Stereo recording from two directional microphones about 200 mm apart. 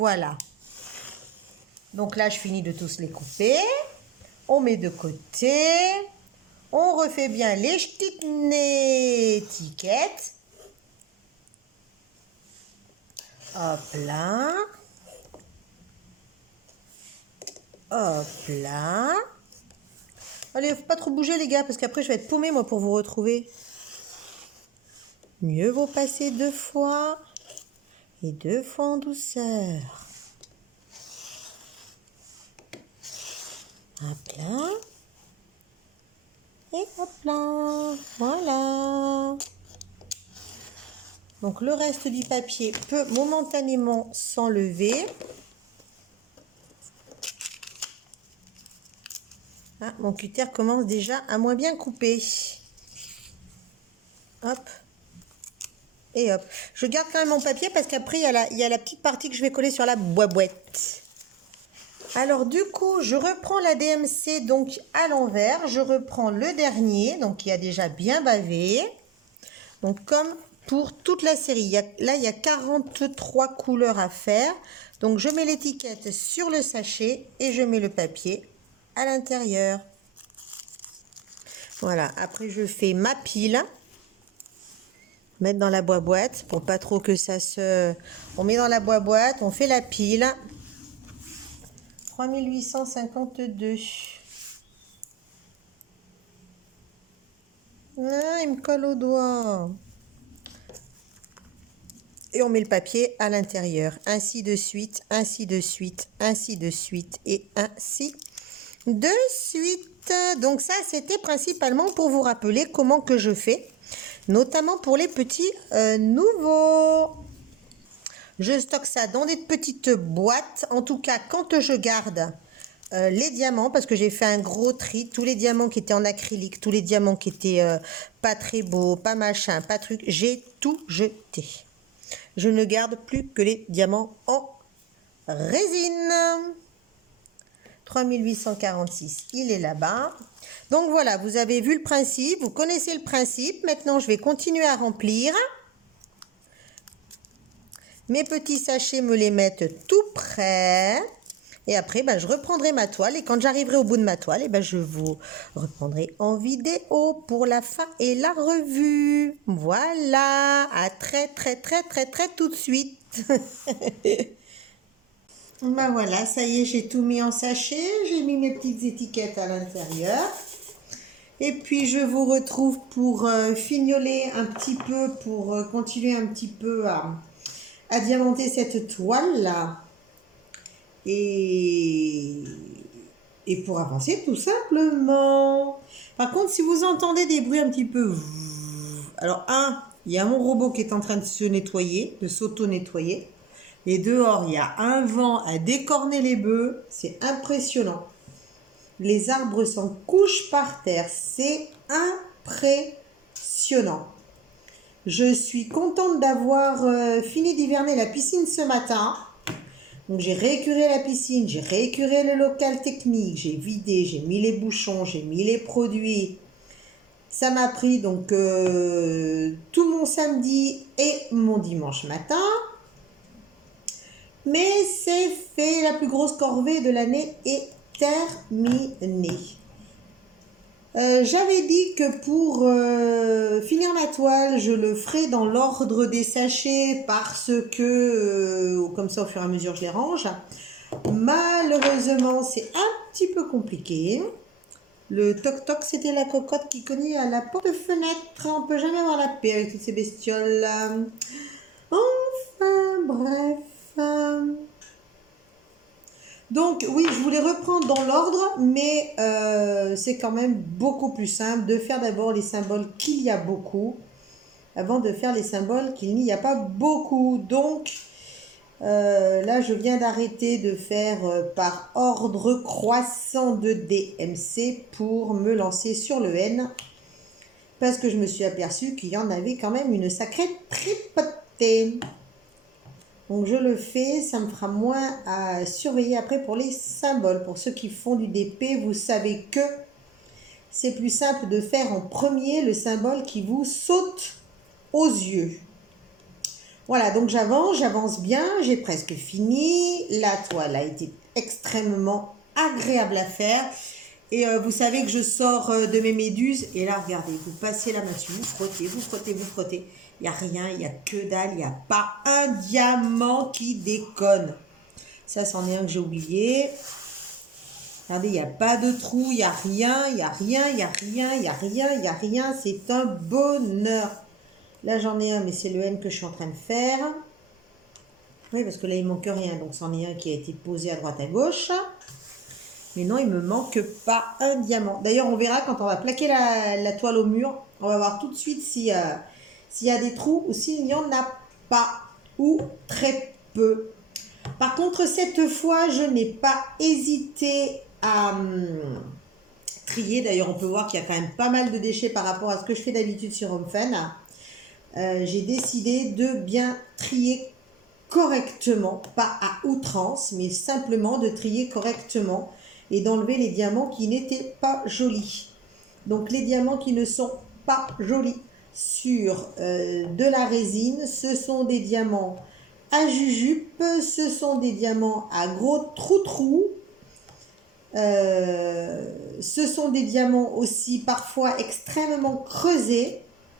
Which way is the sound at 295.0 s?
35° right (ahead or behind).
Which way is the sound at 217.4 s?
30° right (ahead or behind).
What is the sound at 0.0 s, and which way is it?
Speech, 50° right (ahead or behind).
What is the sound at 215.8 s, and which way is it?
A woman's voice, 30° right (ahead or behind).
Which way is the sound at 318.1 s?
35° right (ahead or behind).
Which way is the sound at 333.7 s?
30° right (ahead or behind).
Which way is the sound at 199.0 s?
30° right (ahead or behind).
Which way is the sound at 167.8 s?
35° right (ahead or behind).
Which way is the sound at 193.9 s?
40° right (ahead or behind).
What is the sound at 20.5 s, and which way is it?
Speech, 45° right (ahead or behind).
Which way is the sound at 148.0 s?
50° right (ahead or behind).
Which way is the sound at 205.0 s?
30° right (ahead or behind).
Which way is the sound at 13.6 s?
55° right (ahead or behind).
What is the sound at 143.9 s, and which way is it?
Speech, 45° right (ahead or behind).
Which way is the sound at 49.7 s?
50° right (ahead or behind).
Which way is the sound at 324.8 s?
35° right (ahead or behind).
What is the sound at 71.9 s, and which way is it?
A woman's voice, 55° right (ahead or behind).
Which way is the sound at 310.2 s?
40° right (ahead or behind).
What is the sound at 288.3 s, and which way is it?
A woman's voice, 35° right (ahead or behind).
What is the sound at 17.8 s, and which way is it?
Speech, 45° right (ahead or behind).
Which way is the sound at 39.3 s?
5° left (ahead or behind).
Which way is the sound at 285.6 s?
35° right (ahead or behind).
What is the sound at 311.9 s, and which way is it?
Speech, 35° right (ahead or behind).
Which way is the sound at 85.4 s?
55° right (ahead or behind).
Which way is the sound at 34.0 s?
35° right (ahead or behind).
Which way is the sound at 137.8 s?
55° right (ahead or behind).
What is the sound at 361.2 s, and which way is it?
Speech, 35° right (ahead or behind).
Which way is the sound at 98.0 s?
50° right (ahead or behind).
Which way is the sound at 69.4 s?
55° right (ahead or behind).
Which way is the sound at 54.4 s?
50° right (ahead or behind).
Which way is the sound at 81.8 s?
45° right (ahead or behind).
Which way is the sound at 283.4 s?
35° right (ahead or behind).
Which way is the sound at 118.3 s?
50° right (ahead or behind).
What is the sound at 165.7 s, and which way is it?
Speech, 35° right (ahead or behind).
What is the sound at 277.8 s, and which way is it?
Speech, 30° right (ahead or behind).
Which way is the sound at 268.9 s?
35° right (ahead or behind).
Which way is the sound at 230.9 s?
30° right (ahead or behind).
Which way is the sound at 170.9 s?
40° right (ahead or behind).